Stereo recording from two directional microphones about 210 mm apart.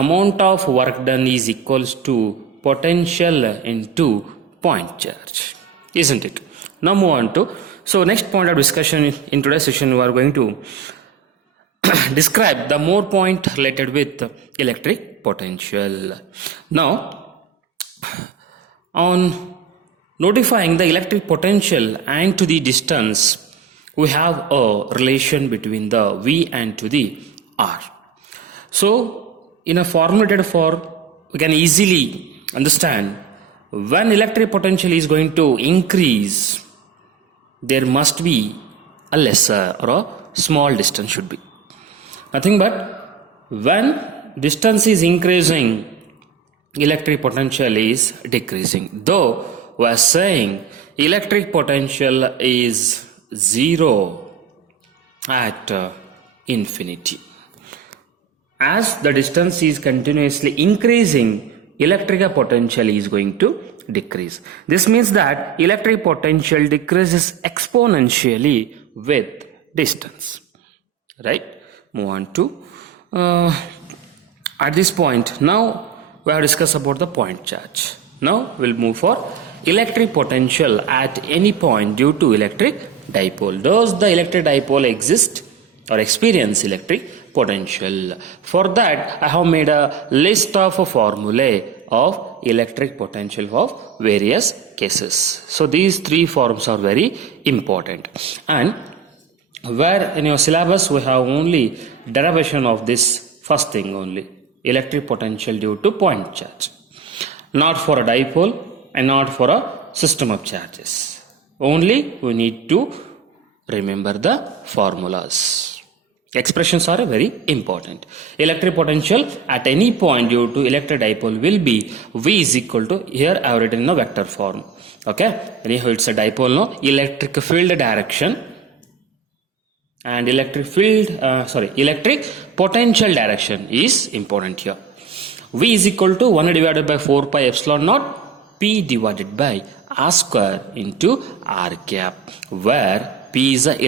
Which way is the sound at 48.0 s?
35° right (ahead or behind).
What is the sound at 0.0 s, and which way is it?
A man's voice, 30° right (ahead or behind).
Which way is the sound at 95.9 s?
30° right (ahead or behind).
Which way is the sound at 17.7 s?
45° right (ahead or behind).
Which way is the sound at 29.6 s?
45° right (ahead or behind).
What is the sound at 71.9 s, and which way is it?
A man's voice, 50° right (ahead or behind).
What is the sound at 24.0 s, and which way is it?
A man's voice, 35° right (ahead or behind).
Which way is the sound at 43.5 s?
35° right (ahead or behind).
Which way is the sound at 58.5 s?
45° right (ahead or behind).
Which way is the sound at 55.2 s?
40° right (ahead or behind).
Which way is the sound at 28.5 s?
40° right (ahead or behind).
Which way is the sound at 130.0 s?
35° right (ahead or behind).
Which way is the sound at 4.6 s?
40° right (ahead or behind).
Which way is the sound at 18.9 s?
35° right (ahead or behind).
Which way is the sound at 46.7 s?
35° right (ahead or behind).